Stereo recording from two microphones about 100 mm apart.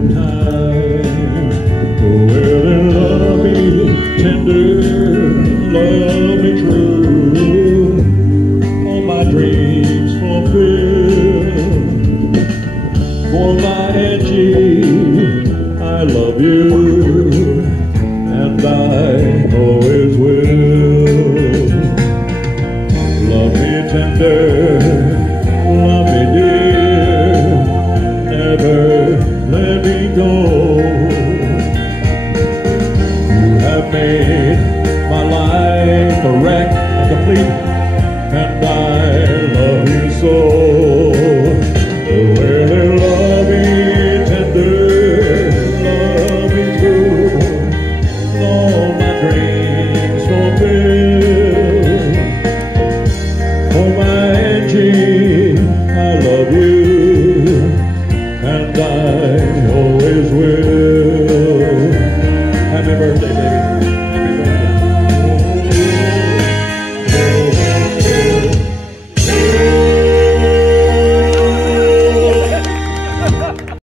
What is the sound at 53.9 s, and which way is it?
Music, 35° right (ahead or behind).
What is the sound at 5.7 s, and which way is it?
Music, 60° right (ahead or behind).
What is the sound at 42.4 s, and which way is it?
Music, 30° right (ahead or behind).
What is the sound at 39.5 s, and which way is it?
Music, 25° right (ahead or behind).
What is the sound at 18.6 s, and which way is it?
Music, 30° right (ahead or behind).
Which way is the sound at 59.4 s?
20° right (ahead or behind).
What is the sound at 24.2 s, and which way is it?
Music, 45° right (ahead or behind).